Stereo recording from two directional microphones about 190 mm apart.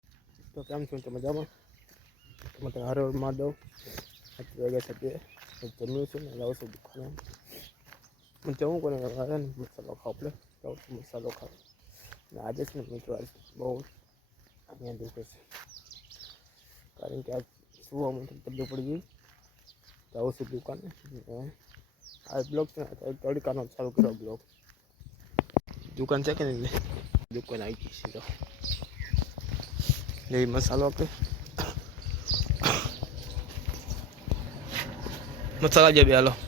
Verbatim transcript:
તો કેમ છો તમે મજામાં? તમે તો હારે માર દઉં અત્યારે સાથે જમ્યું છે ને લાવો છો દુકાને હું જવું કોને આવે ને મસાલો ખાવ આપણે લાવો છો મસાલો ખાવ ને આજે છે ને મિત્રો આજ બહુ અહીંયા દુખે છે કારણ કે આજ સુવામાં તબિયત પડી ગઈ તો આવું છું દુકાને આ બ્લોગ છે તડકાનો ચાલુ કર્યો બ્લોગ દુકાન છે કે નહીં દુકાન આવી ગઈ છે તો ले मसालो पे मसाला जब आलो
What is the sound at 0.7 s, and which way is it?
Speech, 5° left (ahead or behind).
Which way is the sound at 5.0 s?
Centre (ahead or behind).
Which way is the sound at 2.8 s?
5° left (ahead or behind).